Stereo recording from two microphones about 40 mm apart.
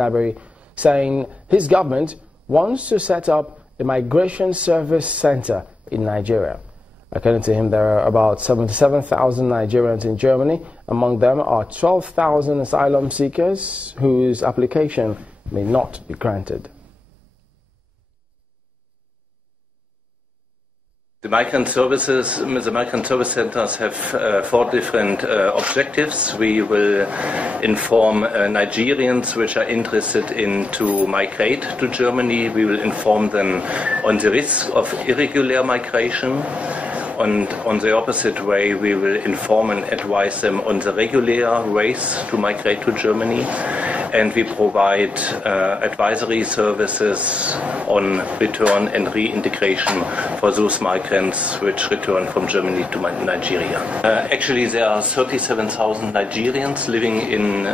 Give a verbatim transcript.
Library, saying his government wants to set up a migration service center in Nigeria. According to him, there are about seventy-seven thousand Nigerians in Germany. Among them are twelve thousand asylum seekers whose application may not be granted. The migrant services, the migrant service centers have uh, four different uh, objectives. We will inform uh, Nigerians which are interested in to migrate to Germany. We will inform them on the risk of irregular migration. And on the opposite way, we will inform and advise them on the regular ways to migrate to Germany. And we provide uh, advisory services on return and reintegration for those migrants which return from Germany to Nigeria. Uh, actually, there are thirty-seven thousand Nigerians living in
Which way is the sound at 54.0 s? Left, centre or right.
Right.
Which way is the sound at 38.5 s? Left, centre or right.
Right.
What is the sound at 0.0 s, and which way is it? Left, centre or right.
Speech, right.